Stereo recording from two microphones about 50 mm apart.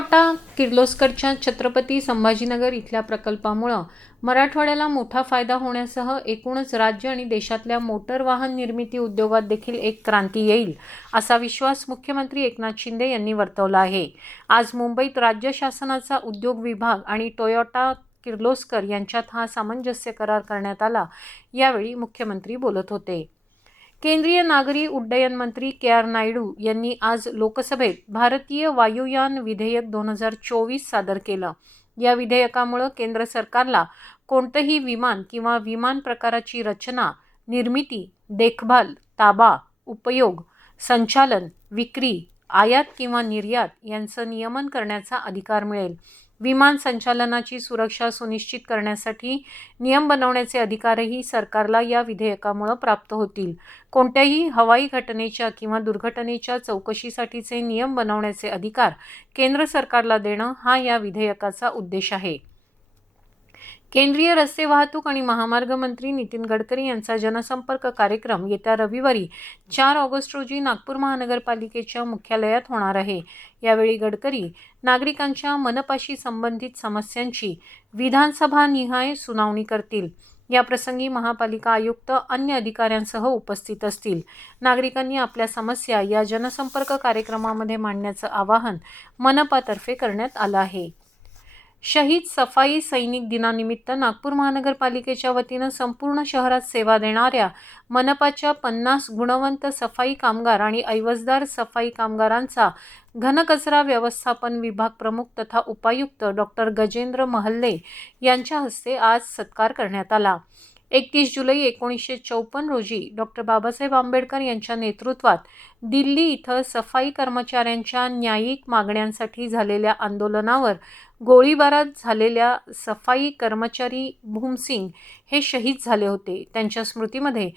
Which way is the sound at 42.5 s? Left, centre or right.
Left.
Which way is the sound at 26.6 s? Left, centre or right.
Left.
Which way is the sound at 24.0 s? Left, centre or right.
Left.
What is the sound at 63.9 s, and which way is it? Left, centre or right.
A woman's voice, left.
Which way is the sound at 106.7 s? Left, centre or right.
Left.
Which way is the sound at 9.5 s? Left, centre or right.
Left.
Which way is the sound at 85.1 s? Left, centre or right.
Left.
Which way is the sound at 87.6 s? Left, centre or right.
Left.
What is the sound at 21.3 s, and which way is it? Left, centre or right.
Speech, left.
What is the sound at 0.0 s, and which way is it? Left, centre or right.
A woman's voice, left.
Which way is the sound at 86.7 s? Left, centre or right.
Centre.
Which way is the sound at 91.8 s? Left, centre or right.
Left.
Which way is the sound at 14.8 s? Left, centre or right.
Left.